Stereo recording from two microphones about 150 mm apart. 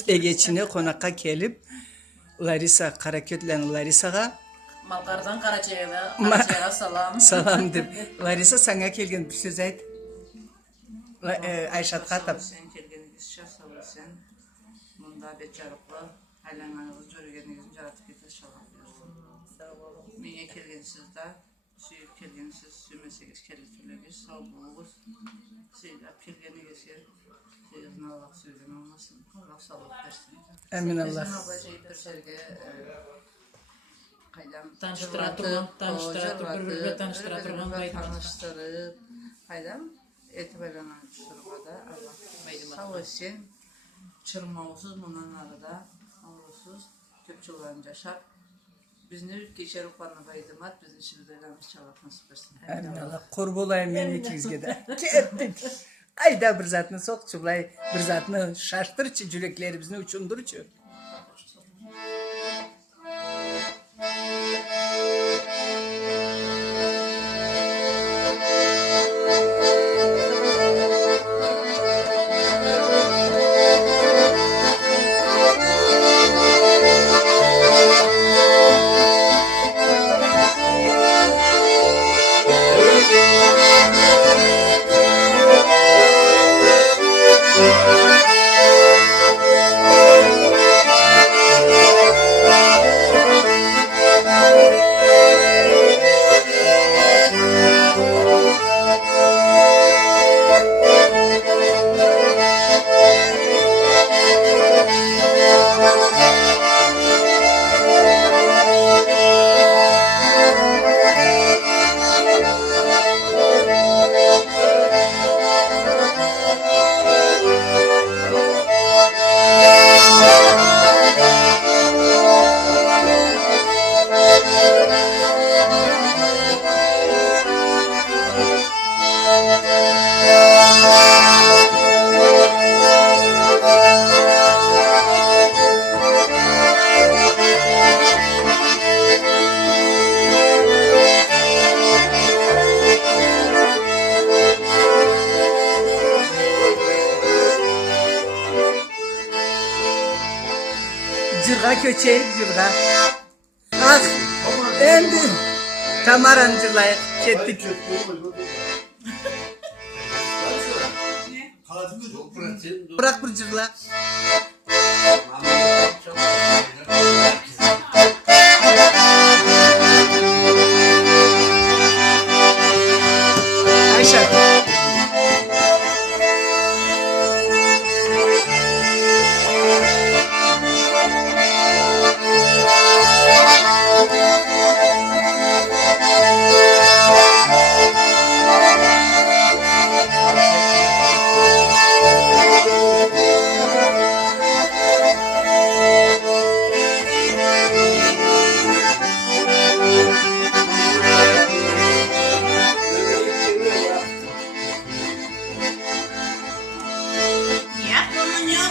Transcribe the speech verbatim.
Egechine konakka gelip Larisa Karakötlen Larisa'ga Malkardan Karaçay'a Karaçay'a salam. Salam dip. Larisa sana gelgen bir söz ayt. Ayşat Katap. Sen gelgeniz şah sağ olasın. Bunda beçarıqlı aylanmanızı görgenizin jaratıp ketip salam bersin. Sağ olun. Menge kelgensizde suyup kelgensiz sümesegis kelletürlegiz sağ boluguz. Seylap kelgenigizge Sizin Allah sözün olmasın. Allah sağlık versin. Emin Allah. Sizin Allah şeyperserge Qaydam tanıştıratırım, tanıştıratırım, bir-bir tanıştıratırım, tanıştırıp, qaydam etibarlanan düşürüqada Allah sağ olsun, çırmausuz bundan arada, ağrısız, köpçülerin yaşap, bizni geçer uqanı baydımat, bizni şirdeylerimiz çalak nasip versin. Emin Allah, qurb olayım men ikimizge de. Kettik. Ayda bir zatını soqçulay, bir zatını şaştırçı, yüreklerimizni uçundurçu. Cırga köçeyip cırga. Ah, endi Tamaran cırlayıp kettik. Bırak bir cırla. Ayşe.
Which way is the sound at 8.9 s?
10° left (ahead or behind).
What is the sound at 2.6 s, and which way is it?
Speech, centre (ahead or behind).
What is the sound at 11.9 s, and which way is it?
Speech, 5° right (ahead or behind).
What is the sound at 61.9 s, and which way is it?
Accordion, centre (ahead or behind).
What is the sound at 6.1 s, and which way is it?
Speech, 10° left (ahead or behind).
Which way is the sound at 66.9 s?
10° left (ahead or behind).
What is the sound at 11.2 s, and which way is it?
Speech, 15° left (ahead or behind).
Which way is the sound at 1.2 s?
10° left (ahead or behind).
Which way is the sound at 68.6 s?
5° right (ahead or behind).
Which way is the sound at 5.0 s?
30° left (ahead or behind).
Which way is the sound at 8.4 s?
Centre (ahead or behind).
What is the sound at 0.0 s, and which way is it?
Speech, 10° left (ahead or behind).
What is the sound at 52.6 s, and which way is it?
Speech, 5° right (ahead or behind).